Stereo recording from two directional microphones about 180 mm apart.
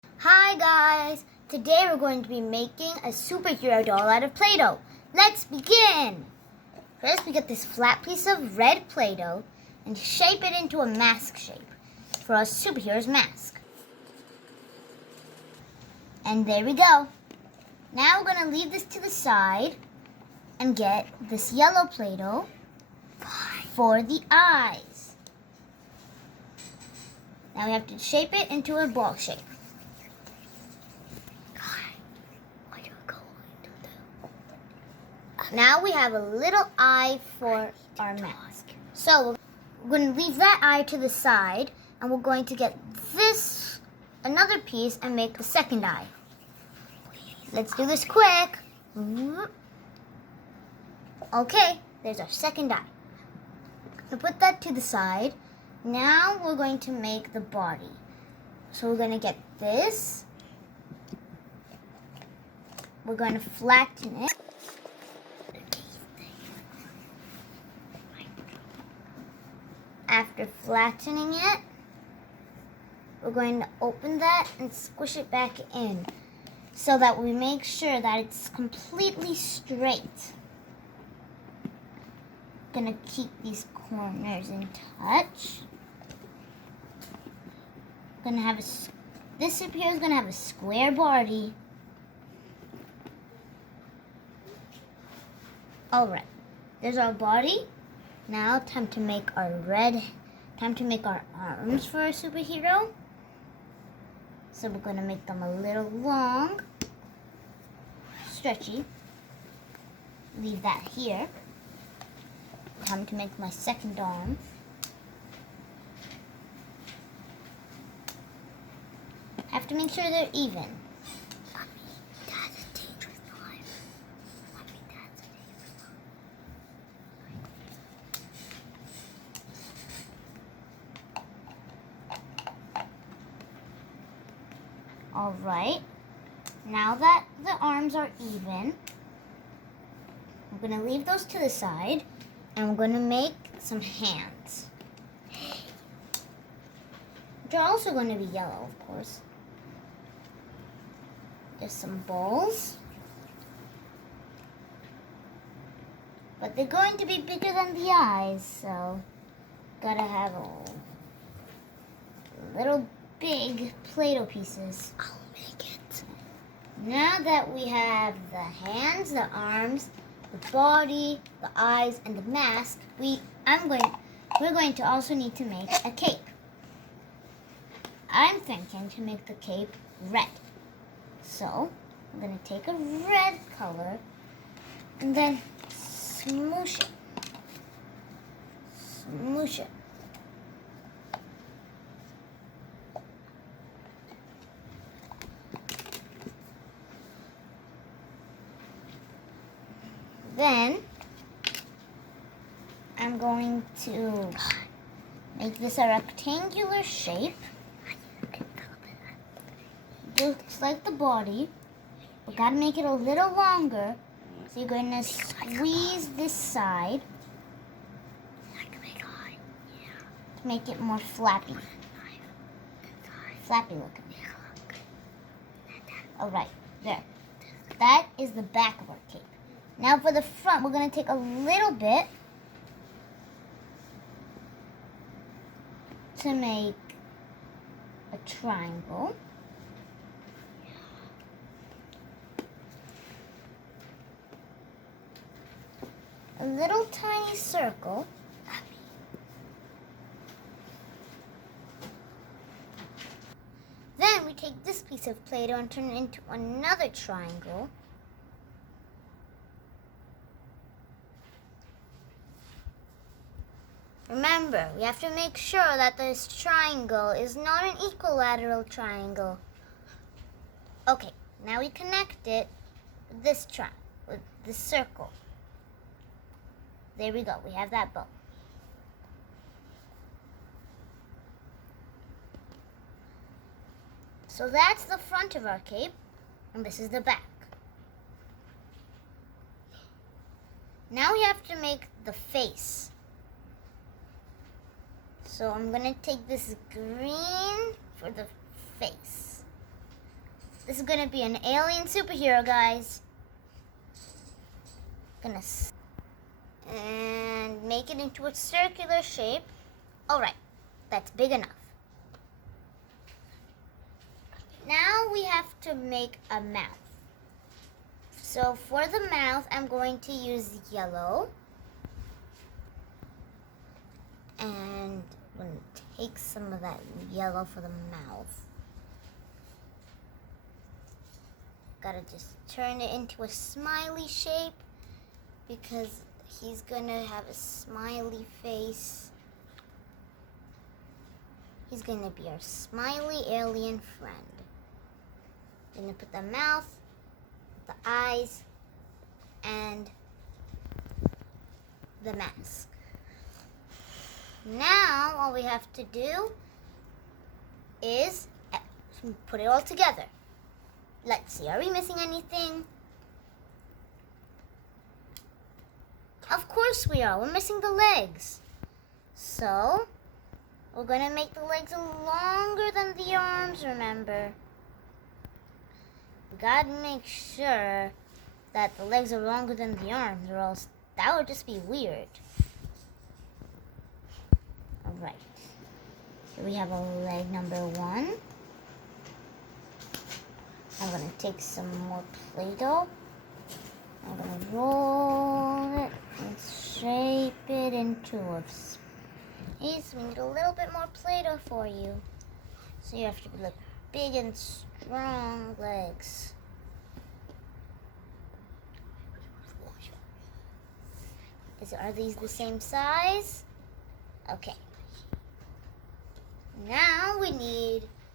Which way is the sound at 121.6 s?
10° left (ahead or behind).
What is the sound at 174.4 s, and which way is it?
A child's voice, 35° right (ahead or behind).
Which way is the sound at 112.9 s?
25° right (ahead or behind).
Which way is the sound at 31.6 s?
15° left (ahead or behind).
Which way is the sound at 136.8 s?
35° right (ahead or behind).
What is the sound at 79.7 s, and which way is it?
A child's voice, 30° right (ahead or behind).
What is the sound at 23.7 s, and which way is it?
A woman's voice, 20° right (ahead or behind).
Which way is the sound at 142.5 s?
20° right (ahead or behind).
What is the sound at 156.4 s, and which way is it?
A woman's voice, 35° right (ahead or behind).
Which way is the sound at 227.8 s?
30° right (ahead or behind).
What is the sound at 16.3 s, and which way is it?
A woman's voice, 25° right (ahead or behind).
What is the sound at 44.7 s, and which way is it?
A woman's voice, 10° right (ahead or behind).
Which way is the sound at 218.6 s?
5° right (ahead or behind).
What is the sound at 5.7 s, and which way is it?
A woman's voice, 25° right (ahead or behind).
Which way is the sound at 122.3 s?
20° left (ahead or behind).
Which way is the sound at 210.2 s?
35° right (ahead or behind).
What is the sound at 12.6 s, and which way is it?
A woman's voice, 25° right (ahead or behind).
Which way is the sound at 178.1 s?
35° right (ahead or behind).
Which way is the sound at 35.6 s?
20° right (ahead or behind).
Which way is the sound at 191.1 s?
25° left (ahead or behind).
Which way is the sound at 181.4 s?
35° right (ahead or behind).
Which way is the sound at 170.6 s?
30° right (ahead or behind).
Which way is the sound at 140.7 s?
40° right (ahead or behind).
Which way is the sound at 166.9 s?
35° right (ahead or behind).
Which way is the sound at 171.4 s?
35° right (ahead or behind).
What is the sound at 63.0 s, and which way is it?
Speech, 15° right (ahead or behind).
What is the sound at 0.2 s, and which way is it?
Child singing, 30° right (ahead or behind).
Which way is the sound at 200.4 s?
25° right (ahead or behind).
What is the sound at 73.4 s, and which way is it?
Speech, 15° right (ahead or behind).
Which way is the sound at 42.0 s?
10° right (ahead or behind).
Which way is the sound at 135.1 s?
35° right (ahead or behind).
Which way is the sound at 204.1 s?
20° right (ahead or behind).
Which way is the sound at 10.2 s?
20° right (ahead or behind).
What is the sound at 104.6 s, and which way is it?
A woman's voice, 30° right (ahead or behind).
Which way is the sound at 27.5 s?
30° right (ahead or behind).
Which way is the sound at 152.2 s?
30° right (ahead or behind).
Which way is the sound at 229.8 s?
25° right (ahead or behind).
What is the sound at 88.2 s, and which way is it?
A woman's voice, 30° right (ahead or behind).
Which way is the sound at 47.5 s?
10° right (ahead or behind).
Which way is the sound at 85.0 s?
35° right (ahead or behind).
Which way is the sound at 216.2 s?
30° right (ahead or behind).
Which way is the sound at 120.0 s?
30° right (ahead or behind).